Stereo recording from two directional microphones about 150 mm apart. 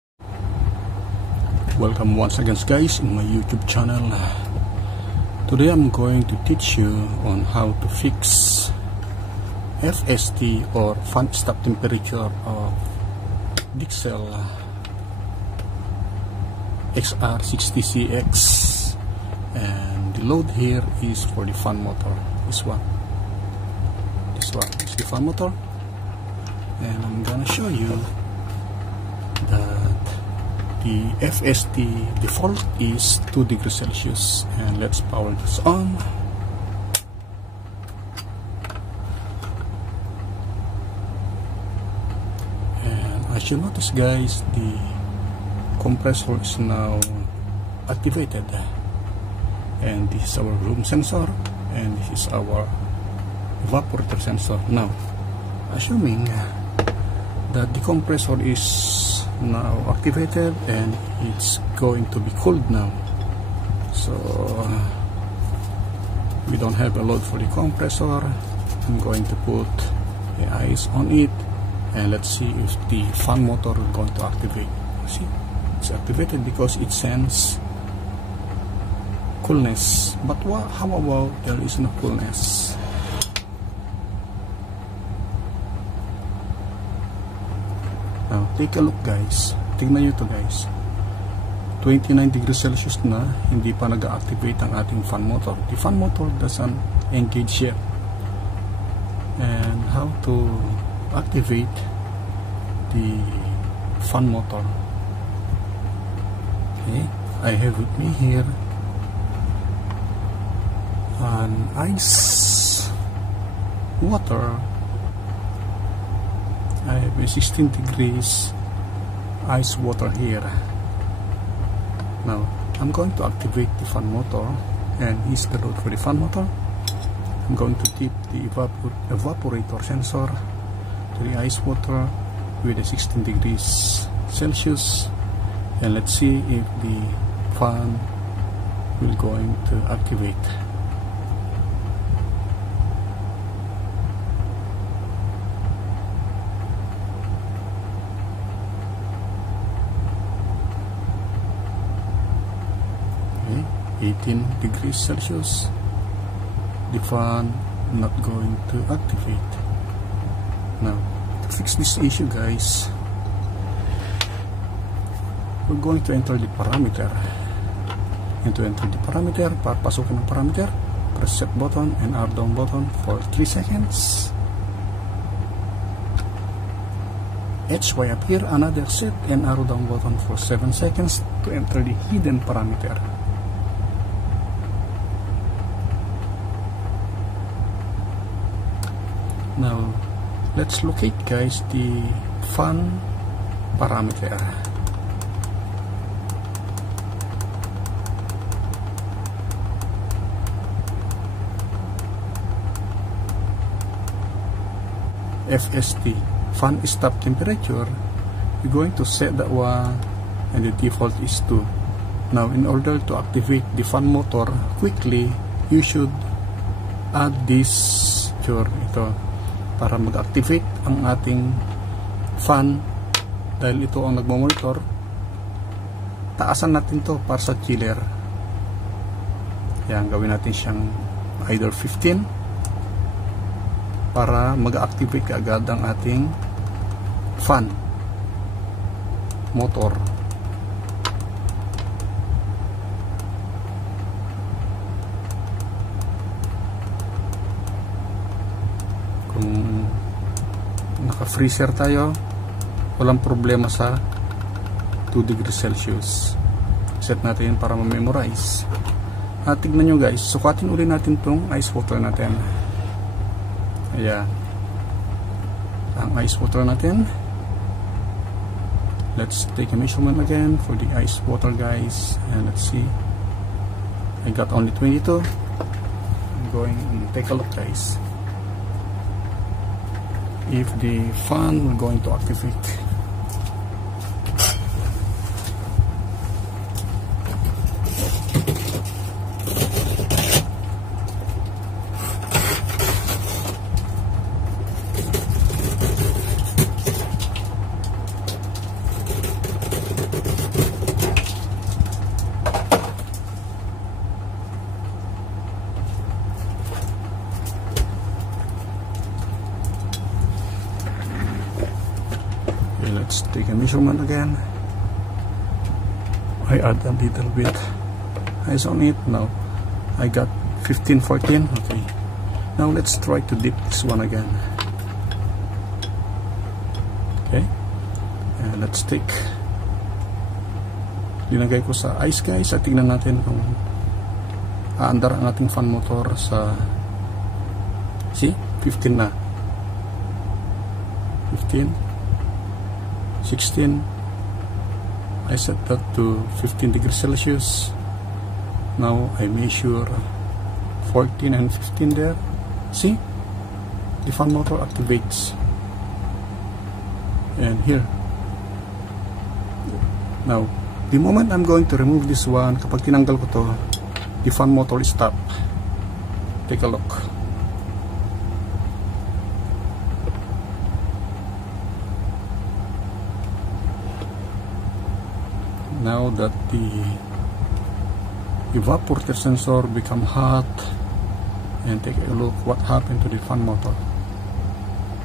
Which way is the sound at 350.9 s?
30° right (ahead or behind).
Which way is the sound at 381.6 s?
30° right (ahead or behind).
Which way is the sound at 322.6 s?
20° right (ahead or behind).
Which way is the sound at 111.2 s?
25° right (ahead or behind).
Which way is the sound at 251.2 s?
25° right (ahead or behind).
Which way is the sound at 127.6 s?
25° right (ahead or behind).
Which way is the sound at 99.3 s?
30° right (ahead or behind).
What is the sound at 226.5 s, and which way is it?
Speech, 25° right (ahead or behind).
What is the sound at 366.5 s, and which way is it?
Speech, 35° right (ahead or behind).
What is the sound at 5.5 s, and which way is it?
Speech, 35° right (ahead or behind).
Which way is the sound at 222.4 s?
35° right (ahead or behind).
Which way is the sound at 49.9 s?
55° right (ahead or behind).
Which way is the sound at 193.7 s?
30° right (ahead or behind).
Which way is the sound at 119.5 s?
25° right (ahead or behind).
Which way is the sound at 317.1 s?
20° right (ahead or behind).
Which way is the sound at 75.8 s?
45° right (ahead or behind).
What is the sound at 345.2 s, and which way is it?
Speech, 35° right (ahead or behind).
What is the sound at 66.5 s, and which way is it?
Speech, 40° right (ahead or behind).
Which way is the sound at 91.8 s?
30° right (ahead or behind).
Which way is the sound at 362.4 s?
25° right (ahead or behind).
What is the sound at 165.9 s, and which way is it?
Speech, 30° right (ahead or behind).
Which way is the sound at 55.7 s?
35° right (ahead or behind).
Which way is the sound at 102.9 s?
30° right (ahead or behind).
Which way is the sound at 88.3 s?
30° right (ahead or behind).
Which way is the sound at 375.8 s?
35° right (ahead or behind).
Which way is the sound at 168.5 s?
30° right (ahead or behind).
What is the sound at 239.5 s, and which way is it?
Speech, 25° right (ahead or behind).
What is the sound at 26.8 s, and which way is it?
Speech, 50° right (ahead or behind).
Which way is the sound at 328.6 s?
25° right (ahead or behind).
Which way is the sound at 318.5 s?
25° right (ahead or behind).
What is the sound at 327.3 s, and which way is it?
Speech, 30° right (ahead or behind).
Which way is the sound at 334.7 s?
25° right (ahead or behind).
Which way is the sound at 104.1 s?
35° right (ahead or behind).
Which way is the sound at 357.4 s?
35° right (ahead or behind).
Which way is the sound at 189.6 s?
30° right (ahead or behind).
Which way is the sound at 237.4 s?
25° right (ahead or behind).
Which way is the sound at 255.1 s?
25° right (ahead or behind).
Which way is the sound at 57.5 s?
35° right (ahead or behind).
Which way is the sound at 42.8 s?
40° right (ahead or behind).